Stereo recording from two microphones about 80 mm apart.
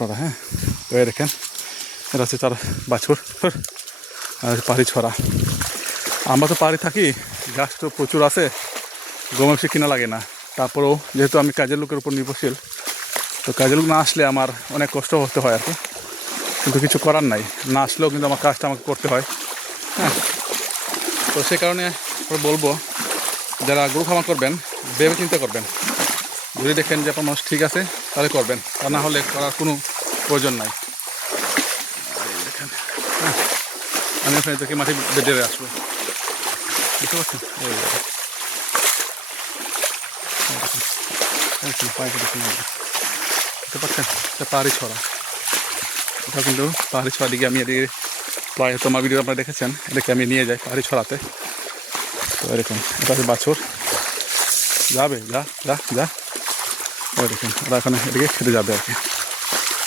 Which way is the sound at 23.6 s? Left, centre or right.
Centre.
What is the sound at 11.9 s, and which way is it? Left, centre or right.
Speech, centre.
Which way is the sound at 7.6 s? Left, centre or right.
Left.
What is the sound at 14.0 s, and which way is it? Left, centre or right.
Speech, left.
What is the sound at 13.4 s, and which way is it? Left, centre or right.
Speech, centre.